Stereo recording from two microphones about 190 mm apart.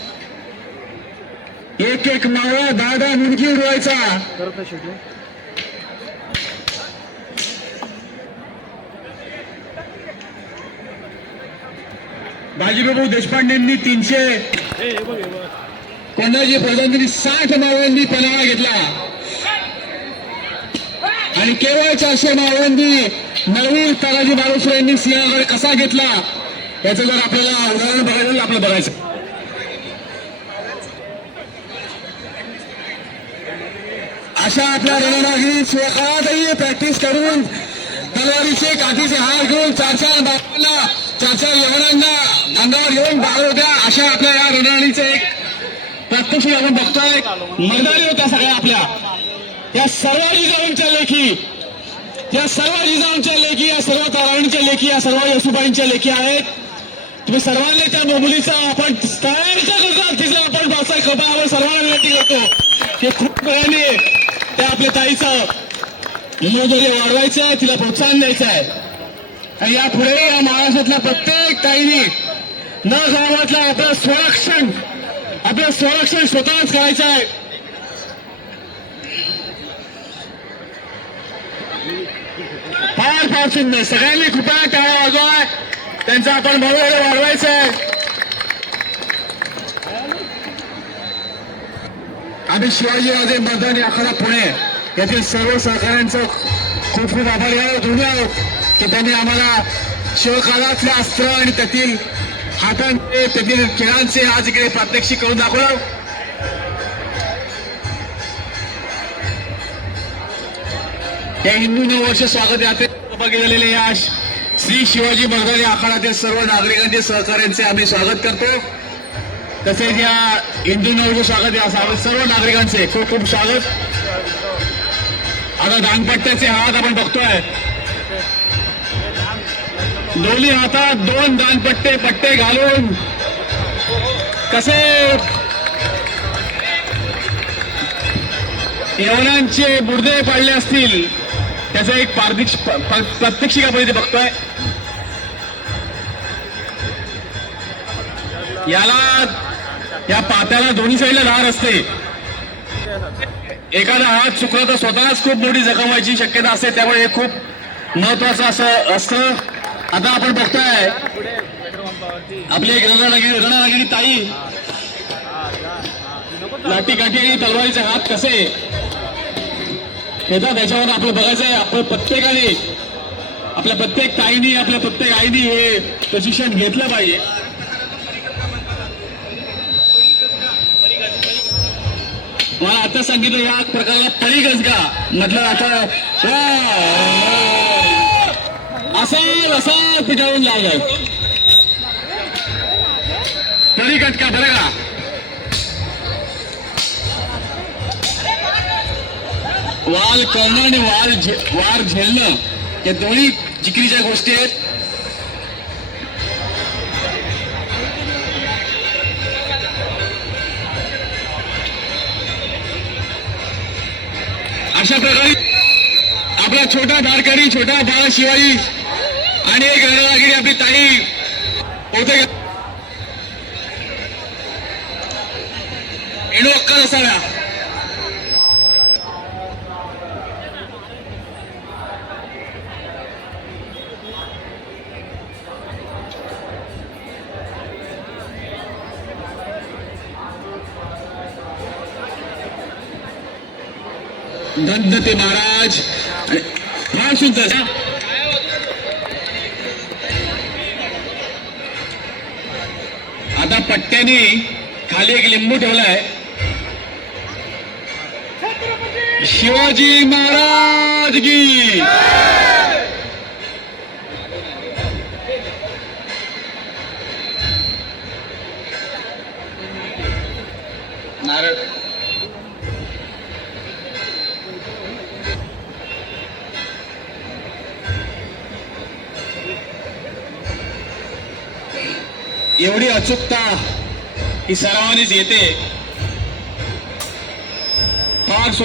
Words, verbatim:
एक एक माळा दादा मुंगी उडवायचा. बाजीबाबू देशपांडेंनी तीनशे कोणाजी फर्नांडींनी साठ मावळांनी पराभव घेतला आणि केवळ चारशे मावळांनी नवीन तानाजी बाळूसरे यांनी सिंहगड कसा घेतला याचं जर आपल्याला उदाहरण बघायचं आपलं बघायचं. अशा आपल्या रणरागी स्वतःही प्रॅक्टिस करून तलवारीचे काठीचे हार घेऊन चार चार बापांना चार चार लग्नांना अंगावर घेऊन बाहेर होत्या. अशा आपल्या या रणरागीचे एक प्रत्यक्ष आपण बघतोय मैदानी होत्या सगळ्या आपल्या या सर्व जिजाऊंच्या लेखी या सर्व जिजाऊंच्या लेखी या सर्व तारावणीच्या लेखी या सर्व येसुबाईंच्या लेखी आहेत. तुम्ही सर्वांनी त्या मोबलीचा आपण तयारीचा करता तिचा आपण बासाहेब खबावर सर्वांना विनंती करतो की खूप वेळाने त्या आपल्या ताईचं मनोधैर्य वाढवायचं आहे, तिला प्रोत्साहन द्यायचं आहे. आणि यापुढे या महाराष्ट्रातल्या प्रत्येक ताईने न गावातलं आपलं संरक्षण आपलं संरक्षण स्वतःच करायचं आहे. फार फार सुंदर सगळ्यांनी कृपया टाळ्या वाजवा. त्यांचं आपण मनोधैर्य वाढवायचं आहे. आम्ही शिवाजीराजे मैदानी आखाडा पुणे यातील सर्व सहकाऱ्यांचं खूप खूप आभारी आहोत ऋणी आहोत की त्यांनी आम्हाला शिवकाळातले अस्त्र आणि त्यातील हातांचे त्यातील खेळांचे आज इकडे प्रात्यक्षिक करून दाखवलं. या हिंदू नववर्ष स्वागत यात्रेत सहभागी झालेले या श्री शिवाजी मैदानी आखाड्यातील सर्व नागरिकांचे सहकाऱ्यांचे आम्ही स्वागत करतो. तसेच या हिंदू नववर्ष स्वागत या सर्व नागरिकांचे खूप खूप स्वागत. आता दानपट्ट्याचे हात आपण बघतोय. दोन्ही हातात दोन दानपट्टे पट्टे घालून कसे यवनांचे बुडदे पाडले असतील त्याचा एक प्रात्यक्षिक आपण इथे बघतोय. याला या पात्याला दोन्ही साईडला धार असते. एखादा हात चुकला तर स्वतःच खूप मोठी जखम व्हायची शक्यता असते. त्यामुळे हे खूप महत्वाचं असं असतं. आता आपण बघतोय आपली एक रणरागिणी रणरागिणी ताई लाठी काठी आणि तलवारीचे हात कसे येतात त्याच्यावर आपलं बघायचं आहे. आपण प्रत्येकाने आपल्या प्रत्येक ताईनी आपल्या प्रत्येक आईनी हे प्रशिक्षण घेतलं पाहिजे. मला आता सांगितलं या प्रकाराला परिगजगा म्हटलं. आता असा असा पिटाळून लावलाय परिगजगा बरं का. वाल करणं आणि वाल वार झेलणं या दोन्ही जिकरीच्या गोष्टी आहेत. अशा प्रकारे आपला छोटा धारकरी छोटा बाळा शिवाजी आणि एक रणरागिणी आपली ताई होते एणू अक्कल असाव्या. नंद ते महाराज फार सुंदर. आता पट्ट्याने खाली एक लिंबू ठेवलाय. शिवाजी महाराज की नारळ एवढी अचूकता ही सर्वांनीच येते. फार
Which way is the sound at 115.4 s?
50° left (ahead or behind).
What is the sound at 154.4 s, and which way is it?
A man's voice, 45° left (ahead or behind).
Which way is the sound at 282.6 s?
65° left (ahead or behind).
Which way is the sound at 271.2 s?
70° left (ahead or behind).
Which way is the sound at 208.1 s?
70° left (ahead or behind).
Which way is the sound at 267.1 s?
70° left (ahead or behind).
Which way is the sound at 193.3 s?
70° left (ahead or behind).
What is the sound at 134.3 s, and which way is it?
Speech, 35° left (ahead or behind).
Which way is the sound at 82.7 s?
40° left (ahead or behind).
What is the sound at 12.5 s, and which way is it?
A man's voice, 70° left (ahead or behind).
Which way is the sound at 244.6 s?
65° left (ahead or behind).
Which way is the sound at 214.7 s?
65° left (ahead or behind).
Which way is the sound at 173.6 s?
35° left (ahead or behind).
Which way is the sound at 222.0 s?
65° left (ahead or behind).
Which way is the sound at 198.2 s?
40° left (ahead or behind).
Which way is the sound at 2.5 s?
60° left (ahead or behind).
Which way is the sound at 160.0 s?
90° left.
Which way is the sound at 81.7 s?
45° left (ahead or behind).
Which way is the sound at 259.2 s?
70° left (ahead or behind).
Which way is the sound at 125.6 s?
50° left (ahead or behind).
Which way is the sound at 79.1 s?
50° left (ahead or behind).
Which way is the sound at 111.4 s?
50° left (ahead or behind).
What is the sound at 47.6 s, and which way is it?
A man's voice, 40° left (ahead or behind).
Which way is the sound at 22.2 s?
65° left (ahead or behind).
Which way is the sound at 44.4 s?
65° left (ahead or behind).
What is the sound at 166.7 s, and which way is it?
A man's voice, 40° left (ahead or behind).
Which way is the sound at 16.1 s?
65° left (ahead or behind).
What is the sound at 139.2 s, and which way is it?
A man's voice, 90° left.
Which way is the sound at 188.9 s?
35° left (ahead or behind).